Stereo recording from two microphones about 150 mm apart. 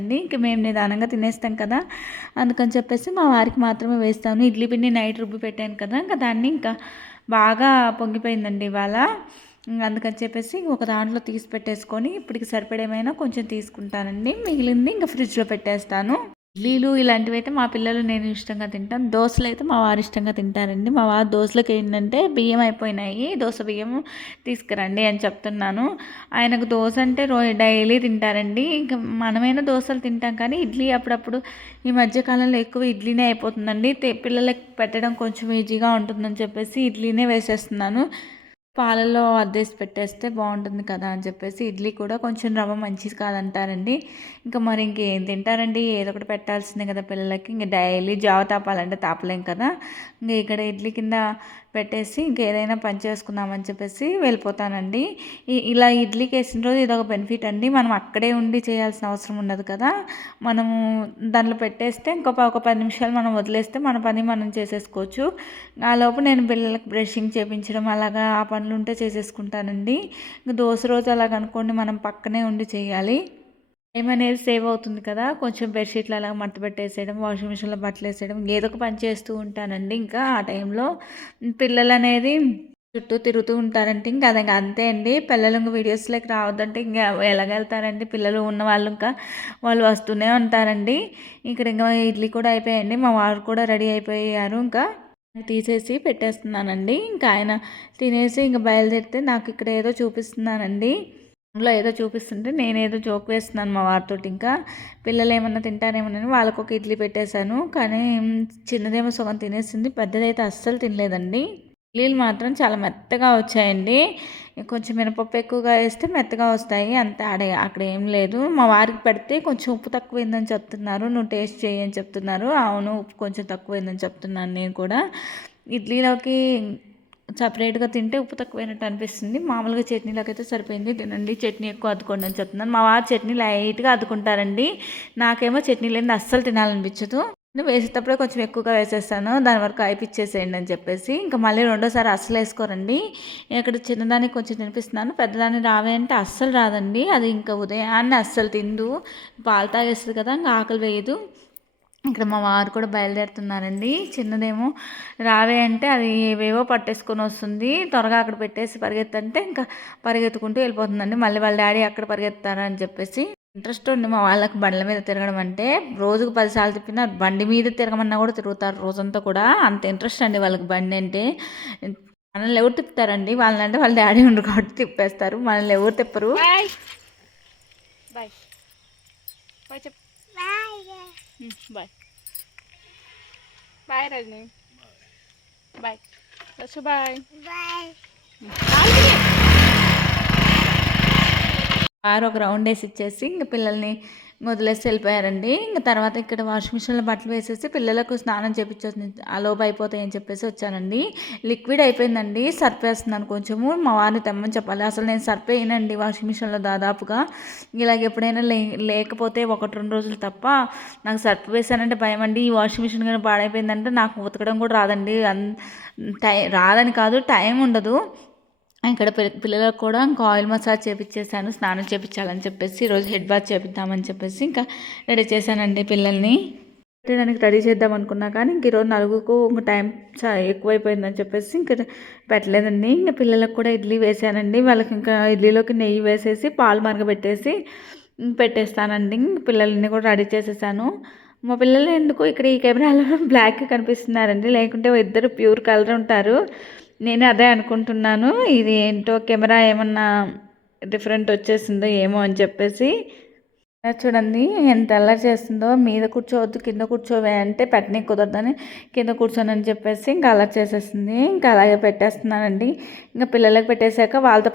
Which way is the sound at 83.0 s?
25° left (ahead or behind).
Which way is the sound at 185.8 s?
30° left (ahead or behind).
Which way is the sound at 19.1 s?
30° left (ahead or behind).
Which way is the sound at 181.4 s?
30° left (ahead or behind).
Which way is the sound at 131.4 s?
5° left (ahead or behind).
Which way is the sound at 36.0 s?
10° left (ahead or behind).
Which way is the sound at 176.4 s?
30° left (ahead or behind).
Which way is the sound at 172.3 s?
30° left (ahead or behind).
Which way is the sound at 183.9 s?
35° left (ahead or behind).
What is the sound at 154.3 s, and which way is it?
A woman's voice, 20° left (ahead or behind).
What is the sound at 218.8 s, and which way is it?
A woman's voice, 35° left (ahead or behind).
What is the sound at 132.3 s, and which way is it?
A woman's voice, 10° left (ahead or behind).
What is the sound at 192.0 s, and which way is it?
A woman's voice, 35° left (ahead or behind).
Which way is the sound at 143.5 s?
35° left (ahead or behind).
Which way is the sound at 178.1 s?
35° left (ahead or behind).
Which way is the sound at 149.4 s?
35° left (ahead or behind).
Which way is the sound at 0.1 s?
15° left (ahead or behind).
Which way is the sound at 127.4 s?
35° left (ahead or behind).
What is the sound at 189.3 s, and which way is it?
Vehicle, 10° left (ahead or behind).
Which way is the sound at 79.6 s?
15° left (ahead or behind).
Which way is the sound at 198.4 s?
20° left (ahead or behind).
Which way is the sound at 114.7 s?
15° left (ahead or behind).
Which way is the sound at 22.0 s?
40° left (ahead or behind).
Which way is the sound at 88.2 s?
15° left (ahead or behind).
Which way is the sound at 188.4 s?
25° left (ahead or behind).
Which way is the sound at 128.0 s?
10° left (ahead or behind).